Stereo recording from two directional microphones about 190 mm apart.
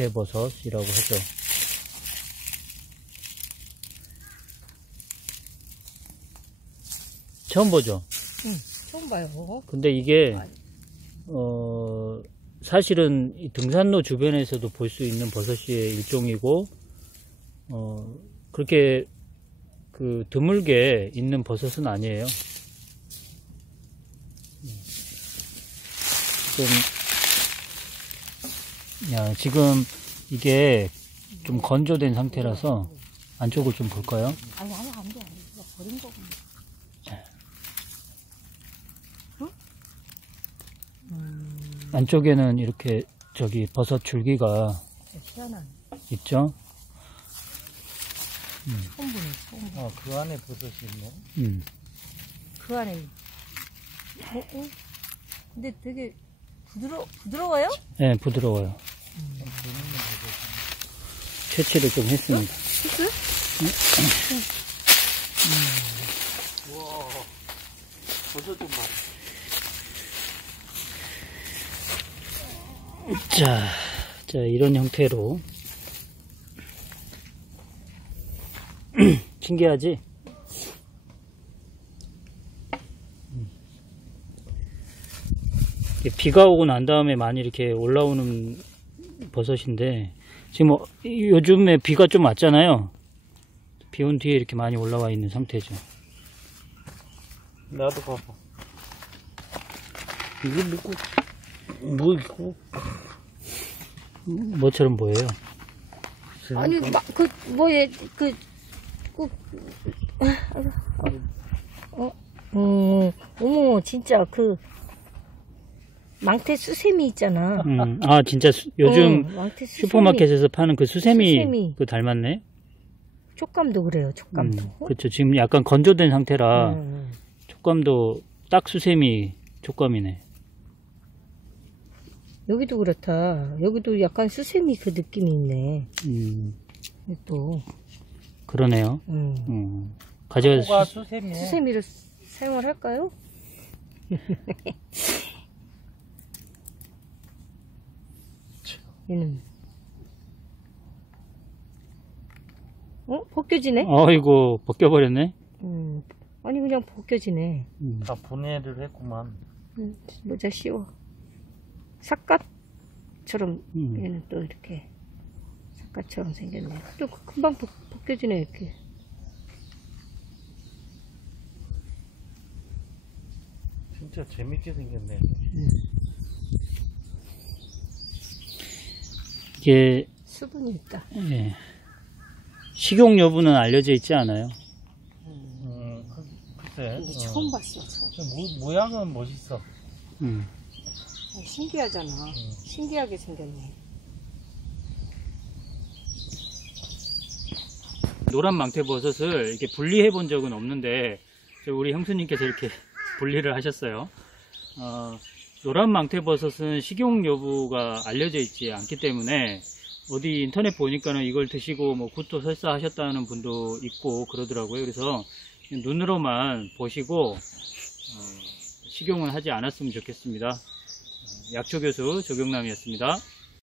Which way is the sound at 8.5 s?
45° left (ahead or behind).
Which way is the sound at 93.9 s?
5° right (ahead or behind).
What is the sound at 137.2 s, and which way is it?
Speech, 40° right (ahead or behind).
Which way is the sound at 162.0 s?
40° right (ahead or behind).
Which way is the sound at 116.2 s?
45° right (ahead or behind).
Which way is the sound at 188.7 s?
30° right (ahead or behind).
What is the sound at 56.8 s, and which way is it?
Speech, 10° left (ahead or behind).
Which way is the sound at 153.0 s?
35° right (ahead or behind).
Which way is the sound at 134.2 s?
45° right (ahead or behind).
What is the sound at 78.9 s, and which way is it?
Throat clearing, centre (ahead or behind).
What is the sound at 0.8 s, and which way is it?
Speech, 40° left (ahead or behind).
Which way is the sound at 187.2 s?
35° right (ahead or behind).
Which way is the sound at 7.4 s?
10° right (ahead or behind).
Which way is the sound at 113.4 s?
45° right (ahead or behind).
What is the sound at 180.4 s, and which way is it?
Speech, 55° right (ahead or behind).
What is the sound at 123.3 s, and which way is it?
Speech, 50° right (ahead or behind).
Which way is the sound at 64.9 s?
15° left (ahead or behind).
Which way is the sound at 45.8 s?
5° right (ahead or behind).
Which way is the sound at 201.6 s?
5° right (ahead or behind).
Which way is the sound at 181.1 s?
Centre (ahead or behind).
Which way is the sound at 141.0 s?
30° right (ahead or behind).